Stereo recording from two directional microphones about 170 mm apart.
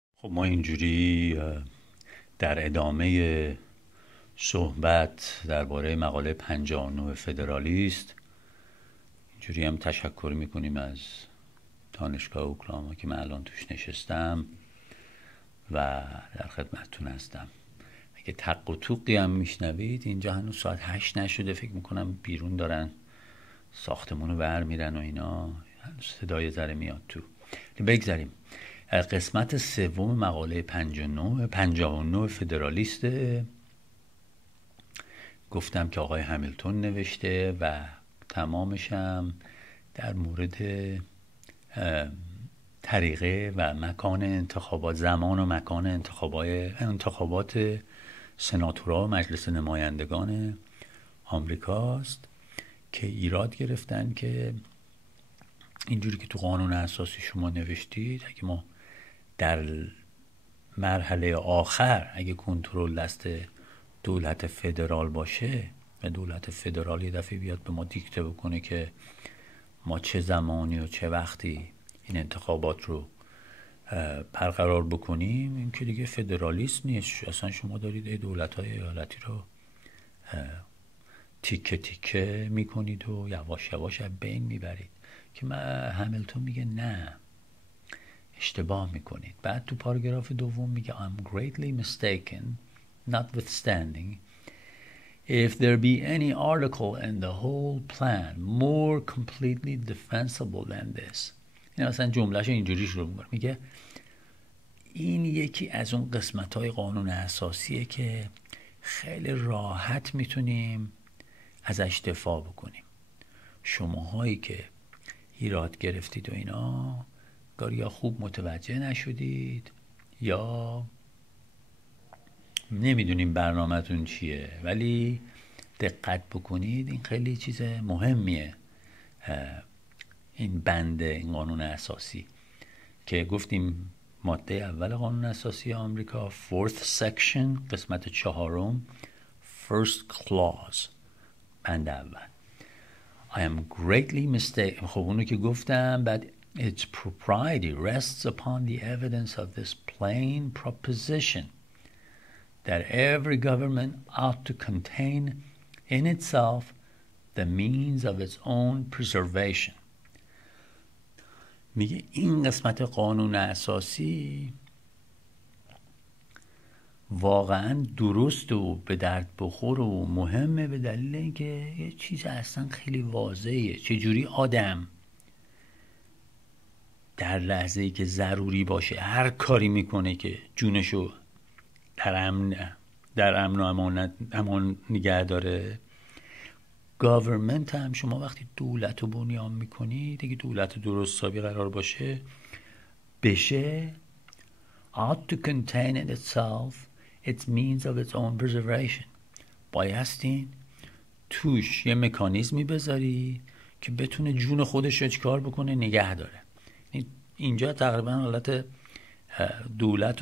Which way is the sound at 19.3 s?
35° right (ahead or behind).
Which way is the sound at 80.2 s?
15° right (ahead or behind).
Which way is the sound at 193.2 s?
10° left (ahead or behind).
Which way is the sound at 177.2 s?
10° right (ahead or behind).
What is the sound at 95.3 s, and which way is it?
Speech, 5° right (ahead or behind).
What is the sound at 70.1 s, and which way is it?
Speech, 10° right (ahead or behind).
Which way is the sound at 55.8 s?
10° right (ahead or behind).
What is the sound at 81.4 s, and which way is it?
Speech, 15° right (ahead or behind).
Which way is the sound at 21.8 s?
5° left (ahead or behind).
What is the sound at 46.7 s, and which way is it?
Speech, 10° right (ahead or behind).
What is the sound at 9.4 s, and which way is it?
Speech, 15° right (ahead or behind).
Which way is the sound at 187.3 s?
Centre (ahead or behind).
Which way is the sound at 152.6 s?
5° right (ahead or behind).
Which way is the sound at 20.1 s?
20° right (ahead or behind).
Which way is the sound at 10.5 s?
Centre (ahead or behind).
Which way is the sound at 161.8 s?
15° right (ahead or behind).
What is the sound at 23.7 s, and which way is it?
Speech, 5° left (ahead or behind).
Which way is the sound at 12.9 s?
5° right (ahead or behind).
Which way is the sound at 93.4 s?
5° right (ahead or behind).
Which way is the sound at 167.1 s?
5° left (ahead or behind).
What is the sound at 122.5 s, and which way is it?
Speech, 5° right (ahead or behind).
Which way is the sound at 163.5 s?
10° right (ahead or behind).